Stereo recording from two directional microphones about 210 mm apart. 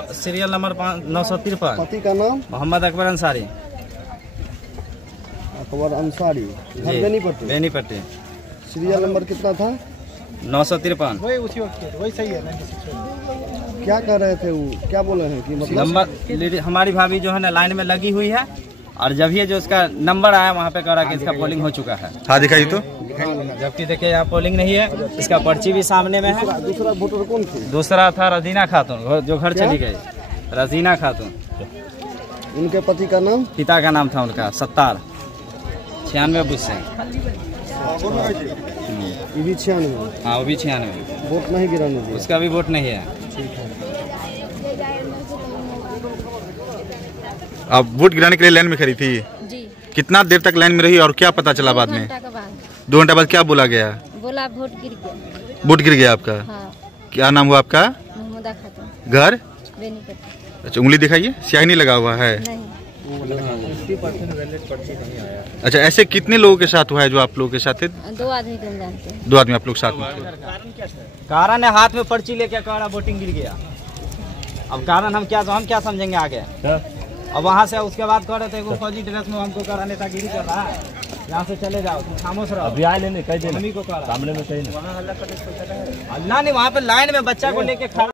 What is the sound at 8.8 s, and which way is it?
Speech, 40° right (ahead or behind).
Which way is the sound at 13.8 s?
40° right (ahead or behind).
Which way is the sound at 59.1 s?
5° left (ahead or behind).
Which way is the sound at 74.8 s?
5° right (ahead or behind).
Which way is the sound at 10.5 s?
5° right (ahead or behind).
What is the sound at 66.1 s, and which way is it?
Speech, 5° left (ahead or behind).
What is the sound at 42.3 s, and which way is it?
Speech, 20° right (ahead or behind).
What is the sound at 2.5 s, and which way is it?
A man's voice, 10° right (ahead or behind).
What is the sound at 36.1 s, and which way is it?
Speech, 20° right (ahead or behind).